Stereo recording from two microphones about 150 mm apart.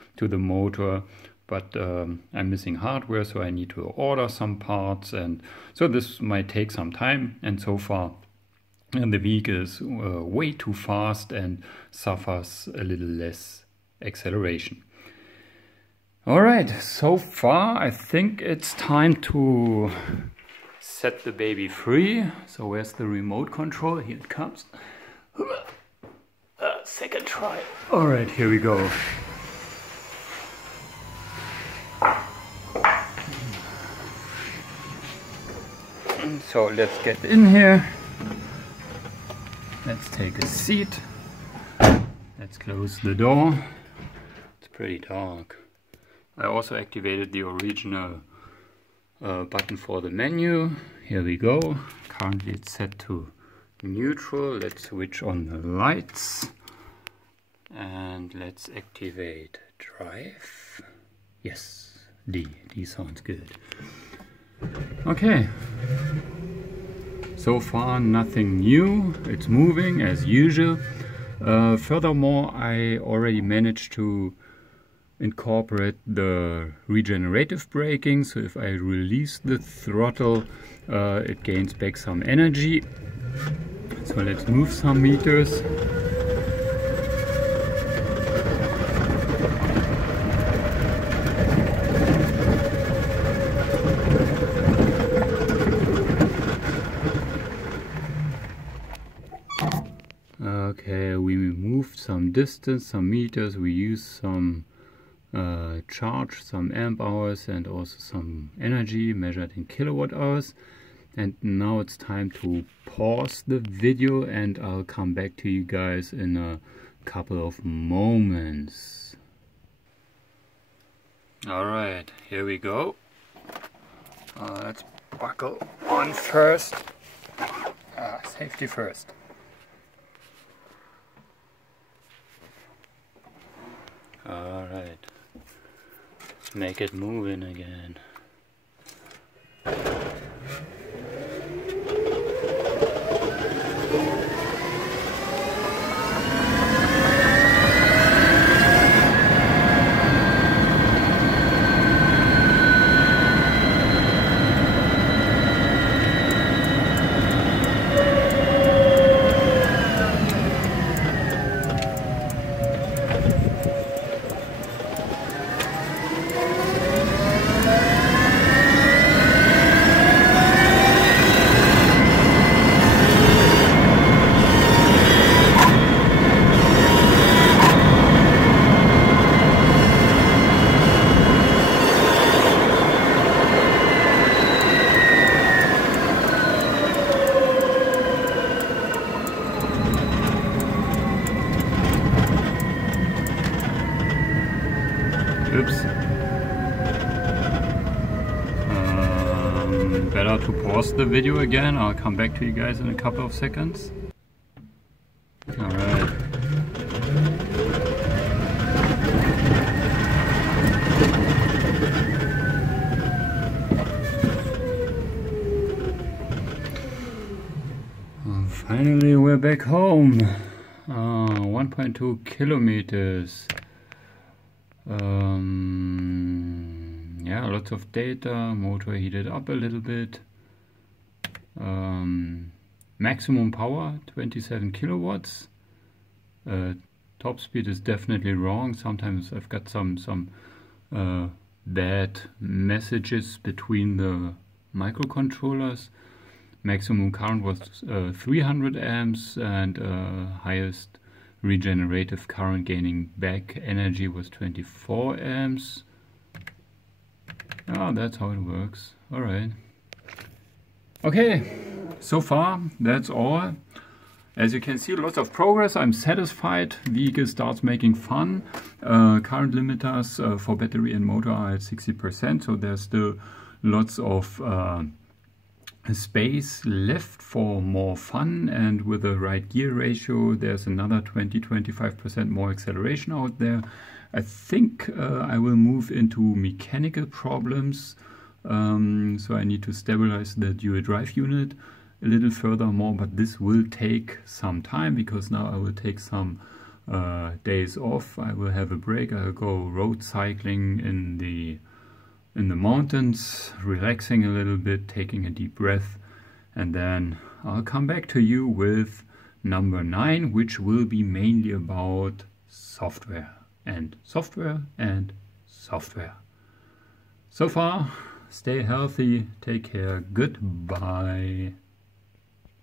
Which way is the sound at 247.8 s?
Centre (ahead or behind).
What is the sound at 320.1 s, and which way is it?
Speech, 10° left (ahead or behind).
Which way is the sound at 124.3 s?
10° left (ahead or behind).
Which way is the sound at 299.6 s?
15° left (ahead or behind).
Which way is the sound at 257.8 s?
10° left (ahead or behind).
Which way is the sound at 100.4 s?
Centre (ahead or behind).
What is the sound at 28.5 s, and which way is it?
Speech, 10° right (ahead or behind).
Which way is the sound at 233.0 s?
10° left (ahead or behind).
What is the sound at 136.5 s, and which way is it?
Speech, 5° right (ahead or behind).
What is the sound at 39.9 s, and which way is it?
Speech, 20° left (ahead or behind).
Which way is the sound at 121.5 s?
Centre (ahead or behind).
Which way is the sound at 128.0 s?
20° left (ahead or behind).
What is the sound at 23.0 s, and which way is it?
Speech, centre (ahead or behind).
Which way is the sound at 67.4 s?
Centre (ahead or behind).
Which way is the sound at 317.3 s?
5° left (ahead or behind).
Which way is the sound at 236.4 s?
5° left (ahead or behind).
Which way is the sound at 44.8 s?
Centre (ahead or behind).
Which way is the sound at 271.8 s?
15° left (ahead or behind).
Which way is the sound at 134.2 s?
5° left (ahead or behind).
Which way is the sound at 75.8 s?
5° left (ahead or behind).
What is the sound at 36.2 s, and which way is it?
Speech, 10° right (ahead or behind).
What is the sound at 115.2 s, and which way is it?
Speech, 5° left (ahead or behind).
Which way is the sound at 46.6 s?
15° left (ahead or behind).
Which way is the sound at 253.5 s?
Centre (ahead or behind).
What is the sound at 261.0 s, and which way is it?
Speech, centre (ahead or behind).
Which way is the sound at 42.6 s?
5° left (ahead or behind).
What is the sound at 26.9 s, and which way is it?
Speech, 10° left (ahead or behind).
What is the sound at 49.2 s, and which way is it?
Speech, 5° left (ahead or behind).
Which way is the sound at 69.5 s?
5° left (ahead or behind).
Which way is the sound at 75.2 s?
20° left (ahead or behind).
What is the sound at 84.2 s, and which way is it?
Speech, 5° left (ahead or behind).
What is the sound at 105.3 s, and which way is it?
Speech, centre (ahead or behind).